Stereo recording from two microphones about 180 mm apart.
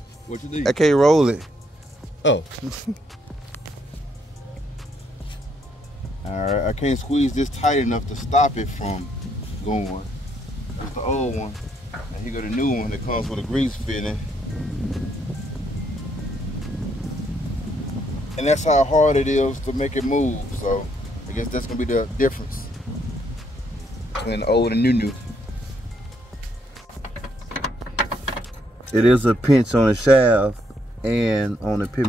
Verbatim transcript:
What you need? I can't roll it. Oh. Alright, I can't squeeze this tight enough to stop it from going. That's the old one. And here got a new one that comes with a grease fitting. And that's how hard it is to make it move. So I guess that's gonna be the difference between the old and new new. It is a pinch on the shaft and on the pivot.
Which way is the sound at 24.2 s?
70° left (ahead or behind).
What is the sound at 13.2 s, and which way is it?
Speech, centre (ahead or behind).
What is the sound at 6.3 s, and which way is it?
Speech, 40° left (ahead or behind).